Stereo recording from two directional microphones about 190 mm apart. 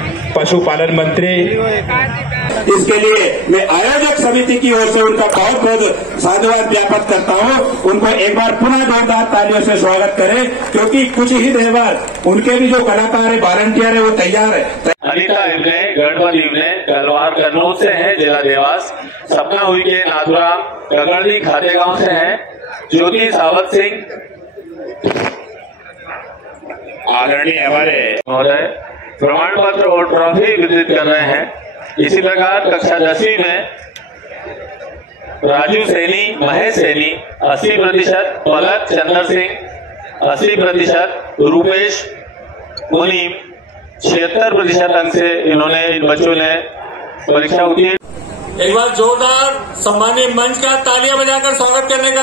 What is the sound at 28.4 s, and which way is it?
A man's voice, 10° left (ahead or behind).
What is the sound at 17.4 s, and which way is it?
A man's voice, 20° left (ahead or behind).